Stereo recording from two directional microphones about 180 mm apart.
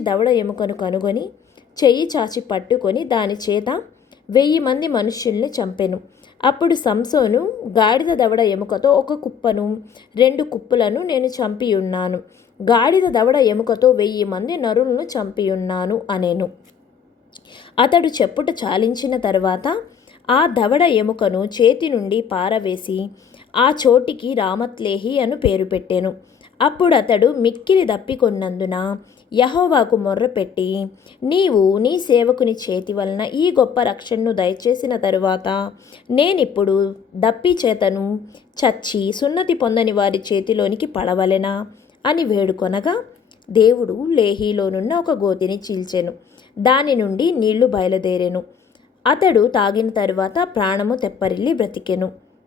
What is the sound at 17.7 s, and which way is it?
A woman's voice, 25° left (ahead or behind).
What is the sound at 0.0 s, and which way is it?
A woman's voice, 25° left (ahead or behind).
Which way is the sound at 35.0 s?
25° left (ahead or behind).